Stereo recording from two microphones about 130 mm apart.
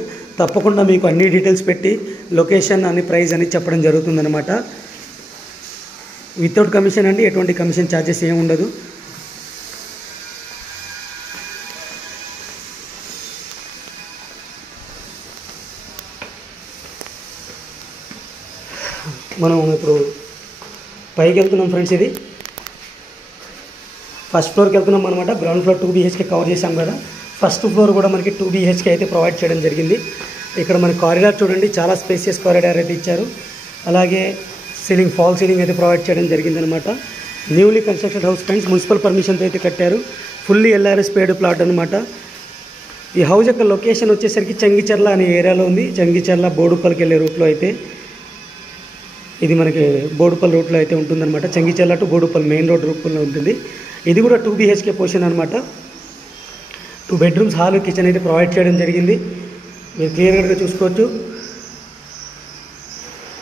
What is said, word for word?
తప్పకుండా మీకు అన్ని డీటెయిల్స్ పెట్టి లొకేషన్ అని ప్రైస్ అని చెప్పడం జరుగుతుందన్నమాట. వితౌట్ కమిషన్ అండి, ఎటువంటి కమిషన్ ఛార్జెస్ ఏమి ఉండదు. మనం ఇప్పుడు పైకి వెళ్తున్నాం ఫ్రెండ్స్. ఇది ఫస్ట్ ఫ్లోర్కి వెళ్తున్నాం అనమాట. Ground floor two BHK cover చేసాం కదా. ఫస్ట్ ఫ్లోర్ కూడా మనకి టూ బీహెచ్కే అయితే ప్రొవైడ్ చేయడం జరిగింది. ఇక్కడ మన కారిడార్ చూడండి, చాలా స్పేసియస్ కారిడార్ అయితే ఇచ్చారు. అలాగే సీలింగ్ ఫాల్ సీలింగ్ అయితే ప్రొవైడ్ చేయడం జరిగిందనమాట. Newly constructed house friends, municipal పర్మిషన్తో అయితే కట్టారు. ఫుల్లీ ఎల్ఆర్ఎస్ పేడ్ ప్లాట్ అనమాట. ఈ హౌస్ యొక్క లొకేషన్ వచ్చేసరికి చంగిచెర్ల అనే ఏరియాలో ఉంది. చంగిచెర్ల బోడుపల్లికి వెళ్ళే రూట్లో అయితే ఇది మనకి బోడుపల్లి రూట్లో అయితే ఉంటుందన్నమాట. చంగిచెర్ల టు బోడుపల్లి మెయిన్ రోడ్ రూపంలో ఉంటుంది. ఇది కూడా టూ బీహెచ్కే పోర్షన్ అనమాట. టూ బెడ్రూమ్స్, హాల్, కిచెన్ అయితే ప్రొవైడ్ చేయడం జరిగింది. మీరు క్లియర్గా చూసుకోవచ్చు.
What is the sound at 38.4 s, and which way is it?
Speech, 5° left (ahead or behind).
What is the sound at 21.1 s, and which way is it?
Speech, 10° left (ahead or behind).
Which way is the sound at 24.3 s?
15° left (ahead or behind).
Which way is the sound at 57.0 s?
5° left (ahead or behind).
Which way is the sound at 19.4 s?
5° left (ahead or behind).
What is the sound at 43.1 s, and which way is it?
Speech, 10° left (ahead or behind).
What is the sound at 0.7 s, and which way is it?
A man's voice, 35° left (ahead or behind).